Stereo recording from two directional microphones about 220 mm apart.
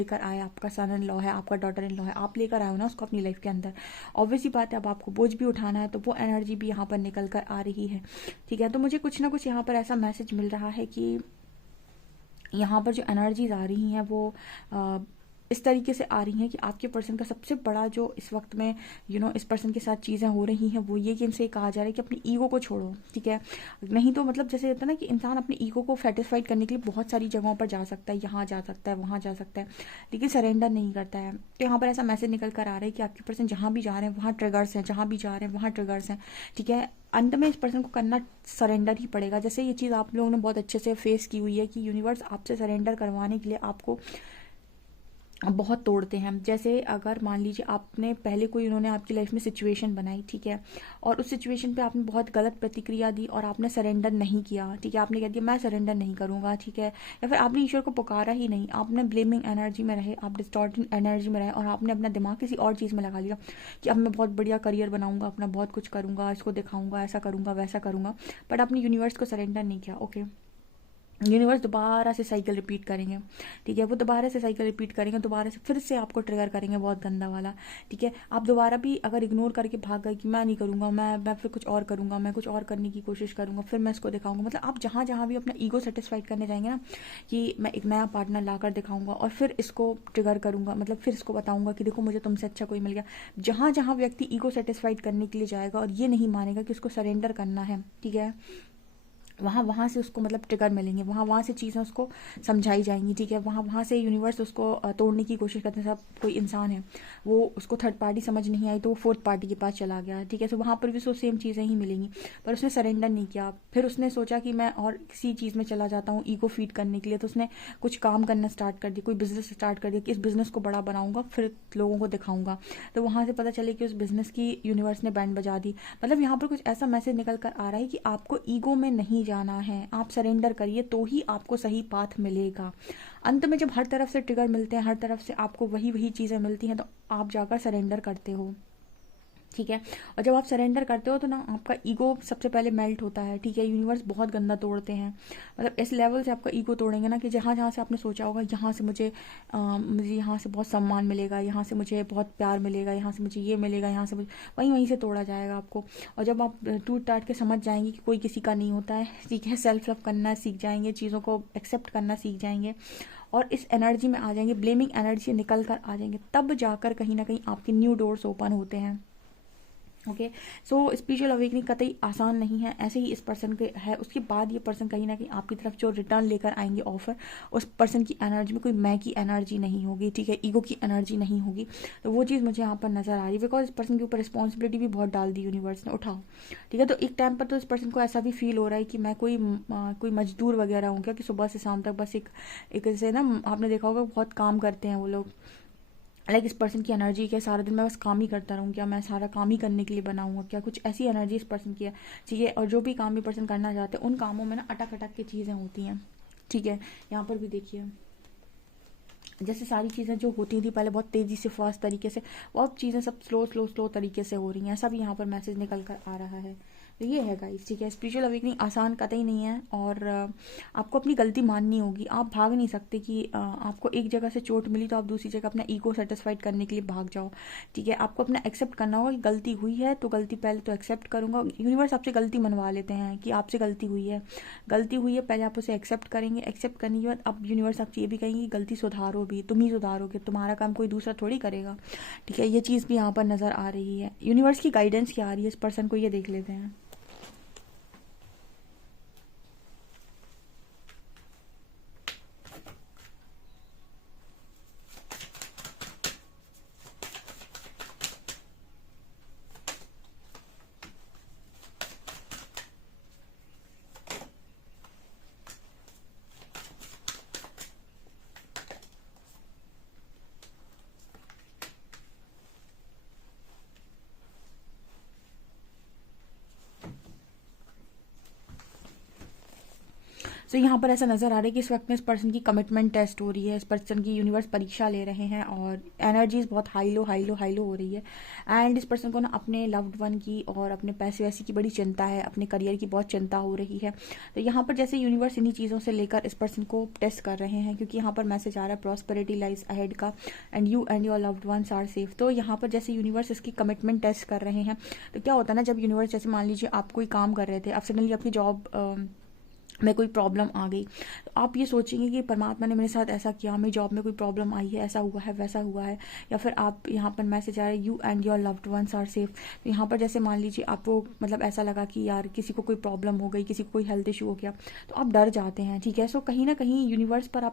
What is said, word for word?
लेकर आए, आपका सन इन लॉ है, आपका डॉटर इन लॉ है, आप लेकर आए हो ना उसको अपनी लाइफ के अंदर, ऑब्वियसली बात है अब आपको बोझ भी उठाना है, तो वो एनर्जी भी यहाँ पर निकल कर आ रही है, ठीक है। तो मुझे कुछ ना कुछ यहाँ पर ऐसा मैसेज मिल रहा है कि यहाँ पर जो एनर्जीज आ रही हैं वो आ, इस तरीके से आ रही हैं कि आपके पर्सन का सबसे बड़ा जो इस वक्त में यू नो इस पर्सन के साथ चीज़ें हो रही हैं वो ये कि इनसे कहा जा रहा है कि अपनी ईगो को छोड़ो, ठीक है। नहीं तो मतलब जैसे होता है ना कि इंसान अपनी ईगो को सेटिस्फाइड करने के लिए बहुत सारी जगहों पर जा सकता है, यहाँ जा सकता है, वहाँ जा सकता है, लेकिन सरेंडर नहीं करता है। तो यहाँ पर ऐसा मैसेज निकल कर आ रहा है कि आपके पर्सन जहाँ भी जा रहे हैं वहाँ ट्रिगर्स हैं, जहाँ भी जा रहे हैं वहाँ ट्रिगर्स हैं, ठीक है। अंत में इस पर्सन को करना सरेंडर ही पड़ेगा। जैसे ये चीज़ आप लोगों ने बहुत अच्छे से फेस की हुई है कि यूनिवर्स आपसे सरेंडर करवाने के लिए आपको बहुत तोड़ते हैं। जैसे अगर मान लीजिए आपने पहले कोई उन्होंने आपकी लाइफ में सिचुएशन बनाई, ठीक है, और उस सिचुएशन पे आपने बहुत गलत प्रतिक्रिया दी और आपने सरेंडर नहीं किया, ठीक है, आपने कह दिया मैं सरेंडर नहीं करूँगा, ठीक है, या फिर आपने ईश्वर को पुकारा ही नहीं, आपने ब्लेमिंग एनर्जी में रहे, आप डिस्टॉर्टेड एनर्जी में रहे और आपने अपना दिमाग किसी और चीज़ में लगा लिया कि अब मैं बहुत बढ़िया करियर बनाऊँगा, अपना बहुत कुछ करूँगा, इसको दिखाऊँगा, ऐसा करूँगा, वैसा करूँगा, बट आपने यूनिवर्स को सरेंडर नहीं किया। ओके, यूनिवर्स दोबारा से साइकिल रिपीट करेंगे, ठीक है, वो दोबारा से साइकिल रिपीट करेंगे, दोबारा से फिर से आपको ट्रिगर करेंगे बहुत गंदा वाला, ठीक है। आप दोबारा भी अगर इग्नोर करके भाग गए कि मैं नहीं करूँगा, मैं मैं फिर कुछ और करूँगा, मैं कुछ और करने की कोशिश करूँगा, फिर मैं इसको दिखाऊंगा, मतलब आप जहाँ जहाँ भी अपना ईगो सेटिस्फाइड करने जाएंगे ना कि मैं एक नया पार्टनर ला कर दिखाऊंगा और फिर इसको ट्रिगर करूँगा, मतलब फिर इसको बताऊँगा कि देखो मुझे तुमसे अच्छा कोई मिल गया, जहाँ जहाँ व्यक्ति ईगो सेटिस्फाइड करने के लिए जाएगा और ये नहीं मानेगा कि उसको सरेंडर करना है, ठीक है, वहाँ वहाँ से उसको मतलब ट्रिगर मिलेंगे, वहाँ वहाँ से चीज़ें उसको समझाई जाएंगी, ठीक है, वहाँ वहाँ से यूनिवर्स उसको तोड़ने की कोशिश करते हैं। सब कोई इंसान है वो उसको थर्ड पार्टी समझ नहीं आई तो वो फोर्थ पार्टी के पास चला गया, ठीक है, तो वहाँ पर भी उसको सेम चीज़ें ही मिलेंगी, पर उसने सरेंडर नहीं किया। फिर उसने सोचा कि मैं और किसी चीज़ में चला जाता हूँ ईगो फीड करने के लिए, तो उसने कुछ काम करना स्टार्ट कर दिया, कोई बिजनेस स्टार्ट कर दिया कि इस बिज़नेस को बड़ा बनाऊँगा, फिर लोगों को दिखाऊँगा, तो वहाँ से पता चले कि उस बिज़नेस की यूनिवर्स ने बैंड बजा दी। मतलब यहाँ पर कुछ ऐसा मैसेज निकल कर आ रहा है कि आपको ईगो में नहीं जाना है, आप सरेंडर करिए तो ही आपको सही पाथ मिलेगा। अंत में जब हर तरफ से ट्रिगर मिलते हैं, हर तरफ से आपको वही वही चीज़ें मिलती हैं, तो आप जाकर सरेंडर करते हो, ठीक है। और जब आप सरेंडर करते हो तो ना आपका ईगो सबसे पहले मेल्ट होता है, ठीक है। यूनिवर्स बहुत गंदा तोड़ते हैं, मतलब इस लेवल से आपका ईगो तोड़ेंगे ना कि जहाँ जहाँ से आपने सोचा होगा यहाँ से मुझे आ, मुझे यहाँ से बहुत सम्मान मिलेगा, यहाँ से मुझे बहुत प्यार मिलेगा, यहाँ से मुझे ये मिलेगा, यहाँ से मुझे वहीं वहीं से तोड़ा जाएगा आपको। और जब आप टूट टाट के समझ जाएंगे कि कोई किसी का नहीं होता है, ठीक है, सेल्फ लव करना सीख जाएंगे, चीज़ों को एक्सेप्ट करना सीख जाएंगे और इस एनर्जी में आ जाएंगे, ब्लेमिंग एनर्जी से निकल कर आ जाएंगे, तब जाकर कहीं ना कहीं आपके न्यू डोर्स ओपन होते हैं। ओके सो स्पिरिचुअल अवेकनिंग कतई आसान नहीं है, ऐसे ही इस पर्सन के है। उसके बाद ये पर्सन कहीं ना कहीं आपकी तरफ जो रिटर्न लेकर आएंगे ऑफर, उस पर्सन की एनर्जी में कोई मैं की एनर्जी नहीं होगी, ठीक है, ईगो की एनर्जी नहीं होगी। तो वो चीज़ मुझे यहाँ पर नजर आ रही है, बिकॉज इस पर्सन के ऊपर रिस्पॉन्सिबिलिटी भी बहुत डाल दी यूनिवर्स ने, उठाओ, ठीक है। तो एक टाइम पर तो इस पर्सन को ऐसा भी फील हो रहा है कि मैं कोई आ, कोई मजदूर वगैरह हूँ क्या, कि सुबह से शाम तक बस एक एक ऐसे ना, आपने देखा होगा बहुत काम करते हैं वो लोग, लाइक इस पर्सन की एनर्जी क्या सारा दिन मैं बस काम ही करता रहूँ क्या, मैं सारा काम ही करने के लिए बना हूँ क्या, कुछ ऐसी एनर्जी इस पर्सन की है, ठीक है। और जो भी काम भी पर्सन करना चाहते हैं उन कामों में ना अटक अटक की चीज़ें होती हैं, ठीक है। यहाँ पर भी देखिए जैसे सारी चीज़ें जो होती थी पहले बहुत तेज़ी से फास्ट तरीके से, वो अब चीज़ें सब स्लो स्लो स्लो तरीके से हो रही हैं, ऐसा भी यहाँ पर मैसेज निकल कर आ रहा है। तो ये है गाइस, ठीक है। स्पिरिचुअल अवेकनिंग आसान कतई नहीं है, और आपको अपनी गलती माननी होगी। आप भाग नहीं सकते कि आपको एक जगह से चोट मिली तो आप दूसरी जगह अपना ईगो सेटिस्फाइड करने के लिए भाग जाओ, ठीक है। आपको अपना एक्सेप्ट करना होगा कि गलती हुई है, तो गलती पहले तो एक्सेप्ट करूंगा। यूनिवर्स आपसे गलती मनवा लेते हैं कि आपसे गलती हुई है, गलती हुई है, पहले आप उसे एक्सेप्ट करेंगे। एक्सेप्ट करने के बाद अब यूनिवर्स आपसे ये भी कहेंगे गलती सुधारो भी, तुम ही सुधारोगे, तुम्हारा काम कोई दूसरा थोड़ी करेगा, ठीक है। ये चीज़ भी यहाँ पर नजर आ रही है। यूनिवर्स की गाइडेंस क्या आ रही है इस पर्सन को, ये देख लेते हैं। तो यहाँ पर ऐसा नजर आ रहा है कि इस वक्त में इस पर्सन की कमिटमेंट टेस्ट हो रही है, इस पर्सन की यूनिवर्स परीक्षा ले रहे हैं, और एनर्जीज बहुत high low high low high low हो रही है। एंड इस पर्सन को ना अपने लव्ड वन की और अपने पैसे वैसे की बड़ी चिंता है, अपने करियर की बहुत चिंता हो रही है। तो यहाँ पर जैसे यूनिवर्स इन्हीं चीज़ों से लेकर इस पर्सन को टेस्ट कर रहे हैं, क्योंकि यहाँ पर मैसेज आ रहा है प्रॉस्पेरिटी लाइज अहेड का, and you and your loved ones are safe. तो यहाँ पर जैसे यूनिवर्स इसकी कमिटमेंट टेस्ट कर रहे हैं, तो क्या होता है ना, जब यूनिवर्स जैसे मान लीजिए आप कोई काम कर रहे थे, अब सडनली आपकी जॉब में कोई प्रॉब्लम आ गई, तो आप ये सोचेंगे कि परमात्मा ने मेरे साथ ऐसा किया, मेरी जॉब में कोई प्रॉब्लम आई है, ऐसा हुआ है वैसा हुआ है। या फिर आप यहाँ पर मैसेज आ रहा है you and your loved ones are safe. तो यहाँ पर जैसे मान लीजिए आपको मतलब ऐसा लगा कि यार किसी को कोई प्रॉब्लम हो गई, किसी को कोई हेल्थ इशू हो गया, तो आप डर जाते हैं, ठीक है। सो कहीं ना कहीं यूनिवर्स पर आप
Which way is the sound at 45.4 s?
45° left (ahead or behind).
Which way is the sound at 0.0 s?
45° left (ahead or behind).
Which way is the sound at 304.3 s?
40° left (ahead or behind).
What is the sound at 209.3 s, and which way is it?
A woman's voice, 40° left (ahead or behind).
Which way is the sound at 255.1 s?
25° left (ahead or behind).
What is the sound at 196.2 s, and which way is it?
A woman's voice, 40° left (ahead or behind).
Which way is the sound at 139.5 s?
40° left (ahead or behind).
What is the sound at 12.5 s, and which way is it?
Speech, 45° left (ahead or behind).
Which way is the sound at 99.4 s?
45° left (ahead or behind).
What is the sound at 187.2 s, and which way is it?
A woman's voice, 40° left (ahead or behind).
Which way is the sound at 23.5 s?
40° left (ahead or behind).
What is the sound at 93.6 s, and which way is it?
A woman's voice, 45° left (ahead or behind).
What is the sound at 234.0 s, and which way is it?
Speech, 40° left (ahead or behind).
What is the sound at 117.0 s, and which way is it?
Speech, 40° left (ahead or behind).